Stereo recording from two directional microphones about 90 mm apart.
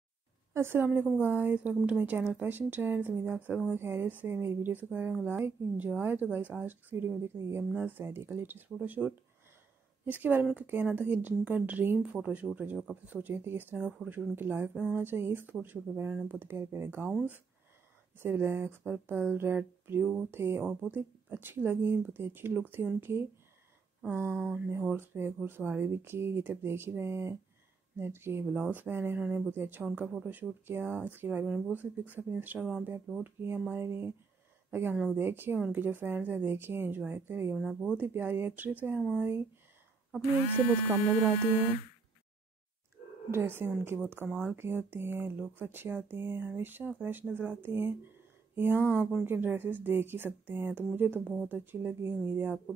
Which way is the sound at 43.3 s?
25° right (ahead or behind).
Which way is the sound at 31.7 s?
20° right (ahead or behind).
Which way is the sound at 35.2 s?
25° right (ahead or behind).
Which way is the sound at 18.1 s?
25° right (ahead or behind).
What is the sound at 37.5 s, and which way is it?
Speech, centre (ahead or behind).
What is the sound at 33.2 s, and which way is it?
Speech, 25° right (ahead or behind).